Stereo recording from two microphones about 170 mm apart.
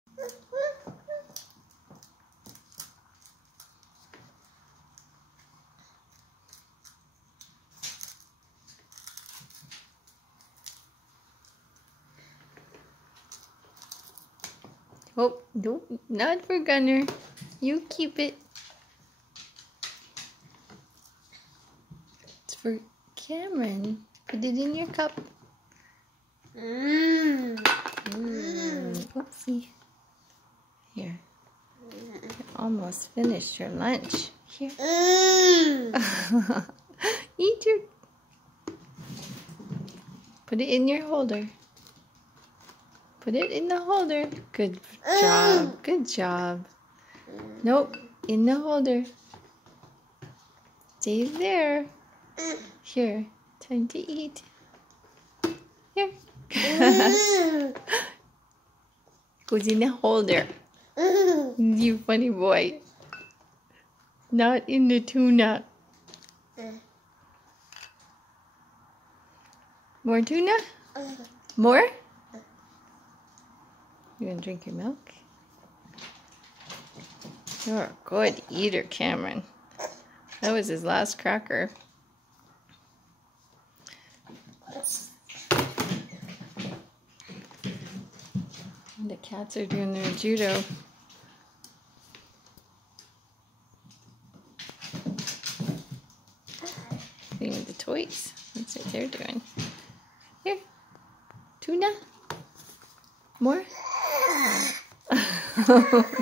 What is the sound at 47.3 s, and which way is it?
Music, 20° right (ahead or behind).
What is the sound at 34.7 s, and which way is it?
Babbling, 40° right (ahead or behind).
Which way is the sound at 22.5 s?
25° right (ahead or behind).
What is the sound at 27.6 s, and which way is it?
Dishes, 5° right (ahead or behind).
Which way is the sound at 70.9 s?
15° right (ahead or behind).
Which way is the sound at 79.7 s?
15° right (ahead or behind).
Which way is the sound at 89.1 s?
5° left (ahead or behind).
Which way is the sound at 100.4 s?
5° right (ahead or behind).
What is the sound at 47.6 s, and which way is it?
Speech, 5° right (ahead or behind).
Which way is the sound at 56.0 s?
5° right (ahead or behind).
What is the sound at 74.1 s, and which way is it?
Speech, 10° right (ahead or behind).